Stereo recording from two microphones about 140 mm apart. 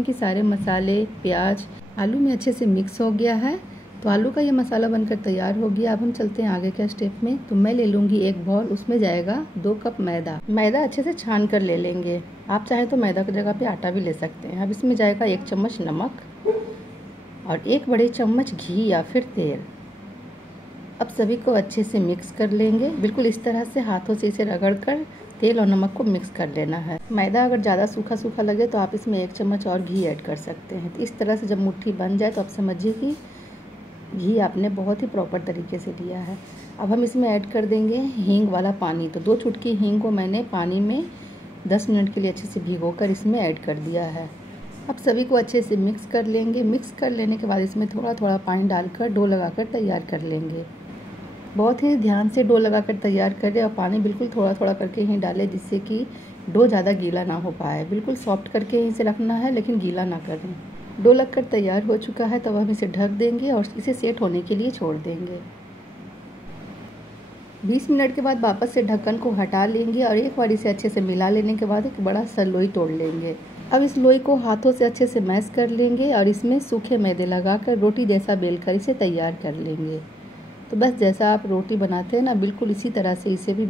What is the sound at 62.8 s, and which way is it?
A woman's voice, 20° left (ahead or behind).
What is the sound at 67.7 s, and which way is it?
A woman's voice, 20° left (ahead or behind).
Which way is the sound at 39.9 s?
15° left (ahead or behind).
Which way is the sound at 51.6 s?
20° left (ahead or behind).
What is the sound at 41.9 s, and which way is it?
A woman's voice, 20° left (ahead or behind).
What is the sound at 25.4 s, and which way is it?
A woman's voice, 15° left (ahead or behind).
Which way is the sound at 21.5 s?
15° left (ahead or behind).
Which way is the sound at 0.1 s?
20° left (ahead or behind).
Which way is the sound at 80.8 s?
20° left (ahead or behind).